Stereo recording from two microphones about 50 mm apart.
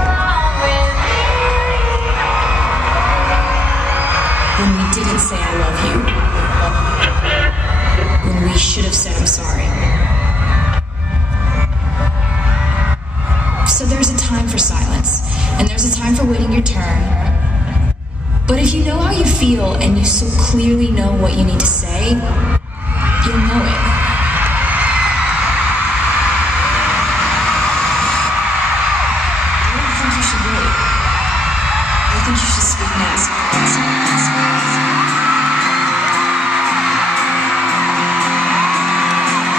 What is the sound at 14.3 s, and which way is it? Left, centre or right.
A woman's voice, centre.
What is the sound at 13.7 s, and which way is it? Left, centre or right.
Music, centre.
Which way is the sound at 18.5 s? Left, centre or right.
Centre.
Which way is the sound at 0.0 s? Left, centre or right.
Right.